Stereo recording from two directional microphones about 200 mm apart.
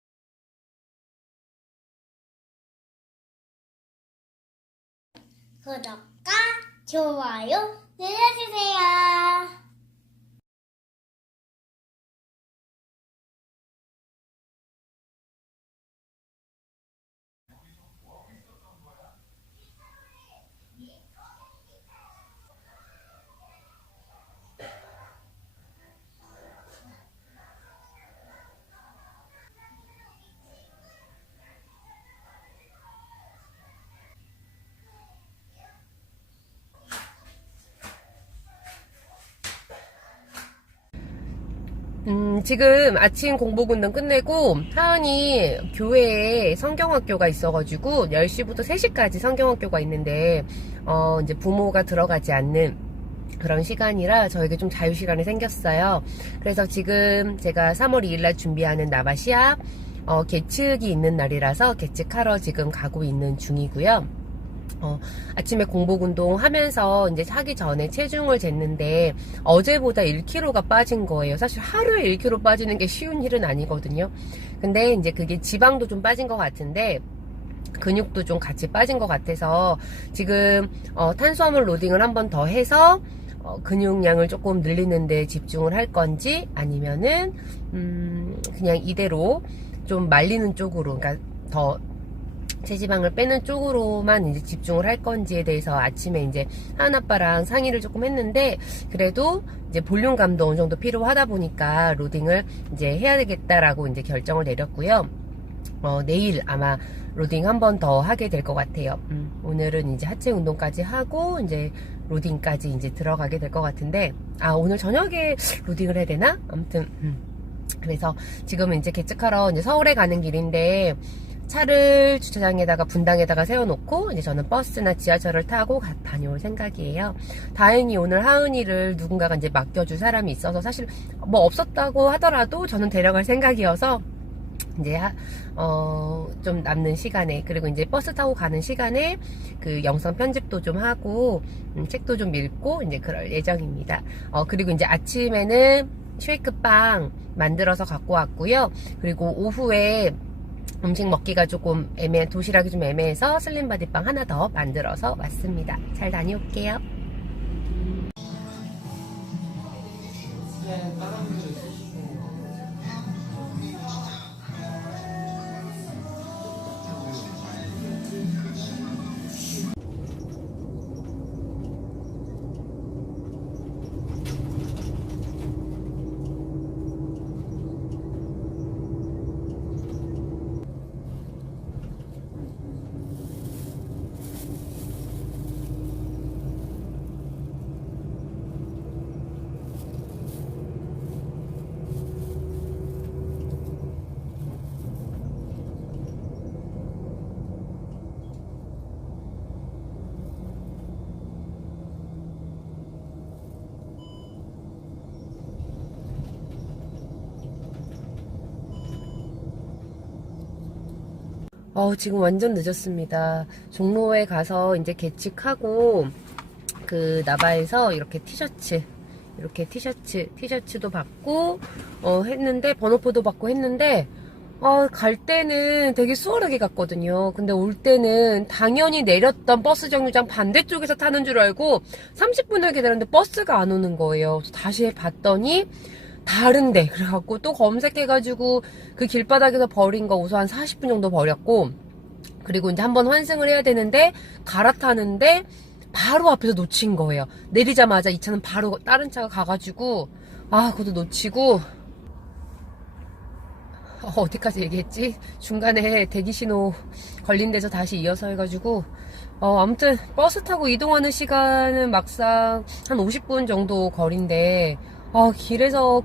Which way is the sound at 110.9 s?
15° right (ahead or behind).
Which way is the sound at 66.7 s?
15° right (ahead or behind).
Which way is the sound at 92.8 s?
15° right (ahead or behind).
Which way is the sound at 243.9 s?
15° right (ahead or behind).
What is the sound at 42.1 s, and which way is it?
Speech, 15° right (ahead or behind).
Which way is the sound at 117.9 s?
15° right (ahead or behind).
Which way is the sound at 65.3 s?
15° right (ahead or behind).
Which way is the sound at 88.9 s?
15° right (ahead or behind).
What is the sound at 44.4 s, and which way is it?
Speech, 20° right (ahead or behind).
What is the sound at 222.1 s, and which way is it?
Speech, 15° right (ahead or behind).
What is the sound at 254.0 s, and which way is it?
Speech, 20° right (ahead or behind).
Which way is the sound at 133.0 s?
15° right (ahead or behind).